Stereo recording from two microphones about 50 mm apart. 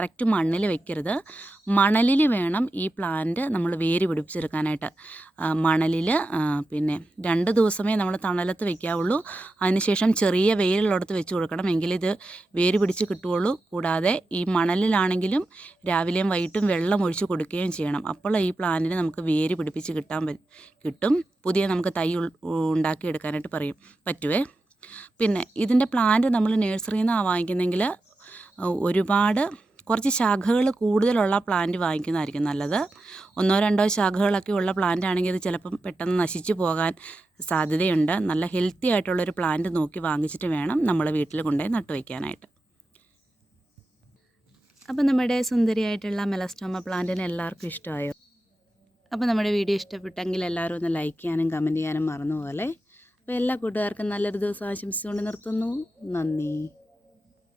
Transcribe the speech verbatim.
Direct മണ്ണിൽ വെക്കരുത്. മണലിൽ വേണം ഈ പ്ലാന്റ് നമ്മൾ വേര് പിടിപ്പിച്ചെടുക്കാനായിട്ട്. മണലിൽ പിന്നെ രണ്ട് ദിവസമേ നമ്മൾ തണലത്ത് വെക്കാവുള്ളൂ. അതിനുശേഷം ചെറിയ വെയിലുള്ളിടത്ത് വെച്ച് കൊടുക്കണം, എങ്കിലിത് വേര് പിടിച്ച് കിട്ടുകയുള്ളൂ. കൂടാതെ ഈ മണലിലാണെങ്കിലും രാവിലെയും വൈകിട്ടും വെള്ളം ഒഴിച്ച് കൊടുക്കുകയും ചെയ്യണം. അപ്പോൾ ഈ പ്ലാന്റിന് നമുക്ക് വേര് പിടിപ്പിച്ച് കിട്ടാൻ കിട്ടും. പുതിയ നമുക്ക് തൈ ഉണ്ടാക്കിയെടുക്കാനായിട്ട് പറയും പറ്റുവേ. പിന്നെ ഇതിൻ്റെ പ്ലാന്റ് നമ്മൾ നഴ്സറിയിൽ നിന്നാണ് വാങ്ങിക്കുന്നതെങ്കിൽ ഒരുപാട് കുറച്ച് ശാഖകൾ കൂടുതലുള്ള പ്ലാന്റ് വാങ്ങിക്കുന്നതായിരിക്കും നല്ലത്. ഒന്നോ രണ്ടോ ശാഖകളൊക്കെ ഉള്ള പ്ലാന്റ് ആണെങ്കിൽ അത് ചിലപ്പം പെട്ടെന്ന് നശിച്ചു പോകാൻ സാധ്യതയുണ്ട്. നല്ല ഹെൽത്തി ആയിട്ടുള്ളൊരു പ്ലാന്റ് നോക്കി വാങ്ങിച്ചിട്ട് വേണം നമ്മൾ വീട്ടിൽ കൊണ്ടുപോയി നട്ടു വയ്ക്കാനായിട്ട്. അപ്പോൾ നമ്മുടെ സുന്ദരിയായിട്ടുള്ള മെലസ്റ്റോമ പ്ലാന്റിന് എല്ലാവർക്കും ഇഷ്ടമായോ? അപ്പോൾ നമ്മുടെ വീഡിയോ ഇഷ്ടപ്പെട്ടെങ്കിൽ എല്ലാവരും ഒന്ന് ലൈക്ക് ചെയ്യാനും കമൻറ്റ് ചെയ്യാനും മറന്നു പോലെ. അപ്പോൾ എല്ലാ കൂട്ടുകാർക്കും നല്ലൊരു ദിവസം ആശംസിച്ചുകൊണ്ട് നിർത്തുന്നു. നന്ദി.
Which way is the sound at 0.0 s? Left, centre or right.
Left.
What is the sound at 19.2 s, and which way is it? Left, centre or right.
A woman's voice, left.